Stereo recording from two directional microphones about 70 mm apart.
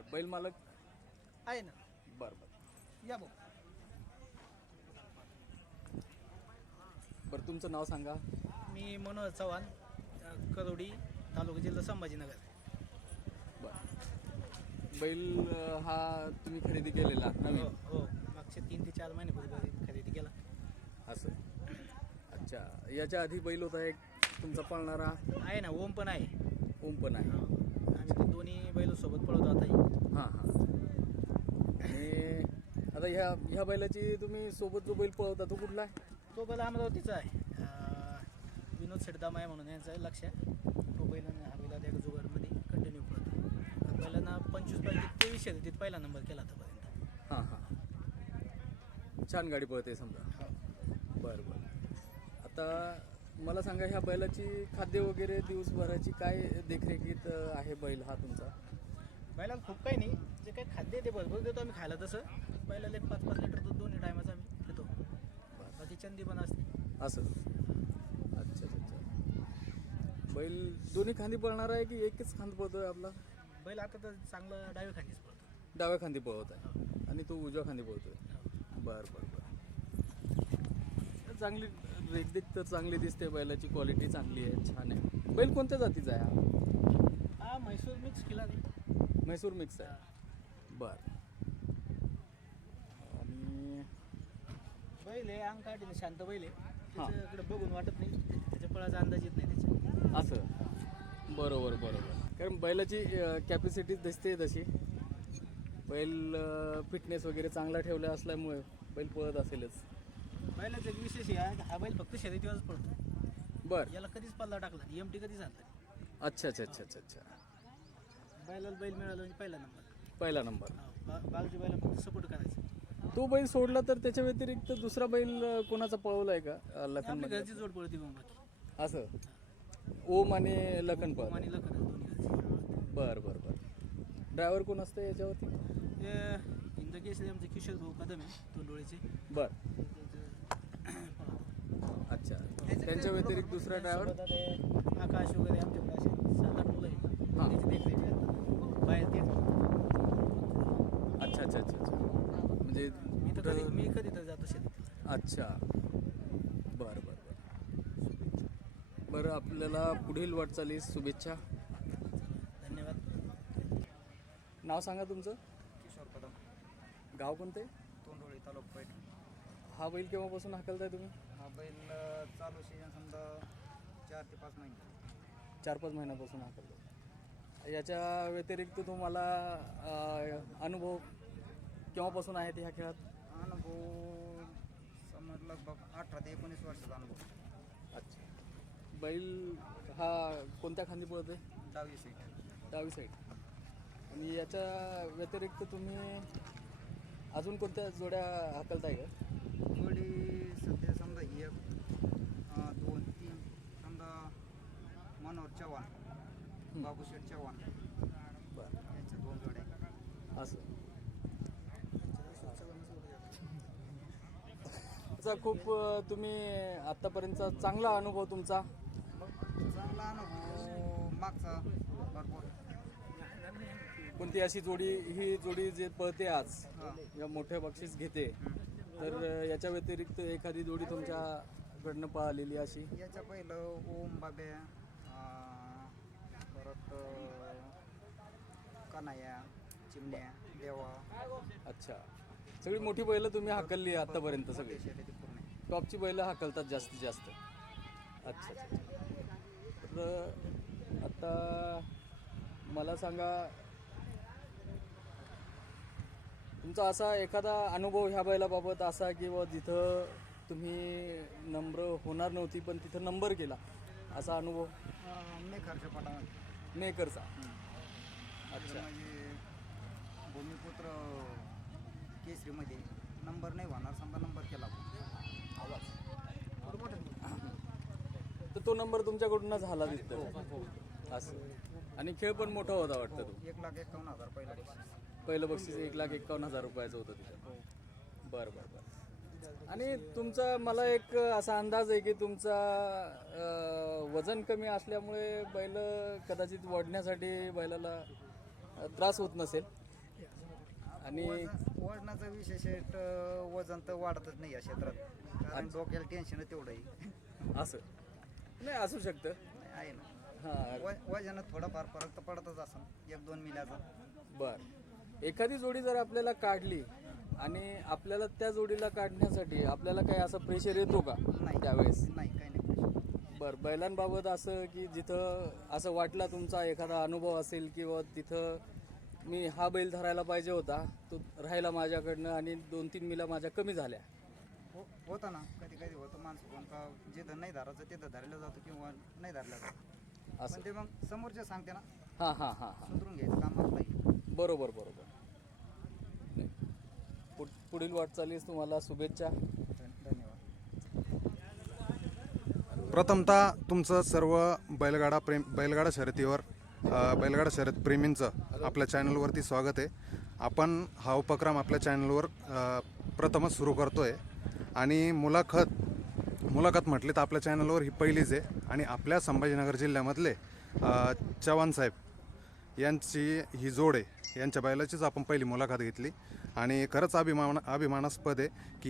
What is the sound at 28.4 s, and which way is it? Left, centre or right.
Speech, centre.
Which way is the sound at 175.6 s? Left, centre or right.
Left.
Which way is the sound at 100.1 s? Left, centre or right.
Left.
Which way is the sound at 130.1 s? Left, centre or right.
Left.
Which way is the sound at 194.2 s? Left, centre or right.
Left.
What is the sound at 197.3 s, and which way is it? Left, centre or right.
Speech, left.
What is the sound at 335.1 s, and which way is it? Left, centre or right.
Speech, centre.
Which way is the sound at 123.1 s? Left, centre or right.
Left.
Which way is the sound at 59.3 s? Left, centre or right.
Centre.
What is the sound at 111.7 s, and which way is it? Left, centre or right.
Speech, centre.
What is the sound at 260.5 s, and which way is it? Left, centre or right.
Speech, left.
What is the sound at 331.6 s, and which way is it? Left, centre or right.
Speech, left.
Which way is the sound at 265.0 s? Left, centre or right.
Right.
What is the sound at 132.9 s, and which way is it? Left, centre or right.
Speech, left.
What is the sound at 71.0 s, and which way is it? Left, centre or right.
Speech, left.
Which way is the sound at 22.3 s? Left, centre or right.
Left.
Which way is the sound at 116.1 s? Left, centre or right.
Left.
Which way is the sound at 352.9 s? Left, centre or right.
Centre.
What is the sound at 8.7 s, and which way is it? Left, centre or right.
Speech, centre.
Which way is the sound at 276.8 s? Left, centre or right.
Left.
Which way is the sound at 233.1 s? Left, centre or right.
Centre.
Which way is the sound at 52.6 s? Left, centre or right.
Left.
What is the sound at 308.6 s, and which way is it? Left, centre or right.
Speech, left.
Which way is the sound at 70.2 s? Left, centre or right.
Left.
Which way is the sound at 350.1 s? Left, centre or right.
Centre.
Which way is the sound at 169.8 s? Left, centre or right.
Left.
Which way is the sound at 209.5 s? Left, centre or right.
Centre.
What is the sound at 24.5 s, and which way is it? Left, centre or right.
Speech, left.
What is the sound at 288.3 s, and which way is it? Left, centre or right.
Speech, left.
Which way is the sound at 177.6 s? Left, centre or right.
Left.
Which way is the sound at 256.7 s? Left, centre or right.
Left.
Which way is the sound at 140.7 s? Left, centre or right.
Centre.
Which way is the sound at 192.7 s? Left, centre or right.
Left.